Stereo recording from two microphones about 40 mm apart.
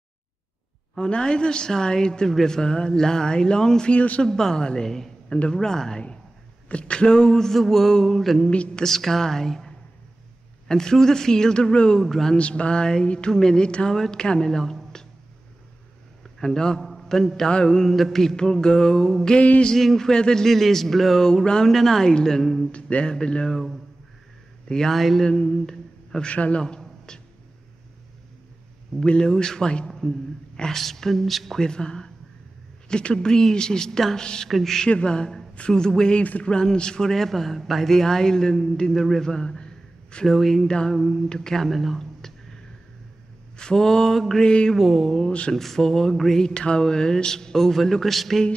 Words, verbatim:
On either side the river lie long fields of barley and of rye, that clothe the wold and meet the sky, and through the field the road runs by to many-towered Camelot. And up and down the people go, gazing where the lilies blow round an island there below, the island of Shalott. Willows whiten, aspens quiver, little breezes dusk and shiver through the wave that runs forever by the island in the river, flowing down to Camelot. Four grey walls and four grey towers overlook a space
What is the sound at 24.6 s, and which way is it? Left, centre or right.
A man's voice, centre.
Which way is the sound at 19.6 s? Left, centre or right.
Centre.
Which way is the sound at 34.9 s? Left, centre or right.
Left.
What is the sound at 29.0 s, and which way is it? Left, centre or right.
Speech, left.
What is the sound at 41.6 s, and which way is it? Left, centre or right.
Speech, centre.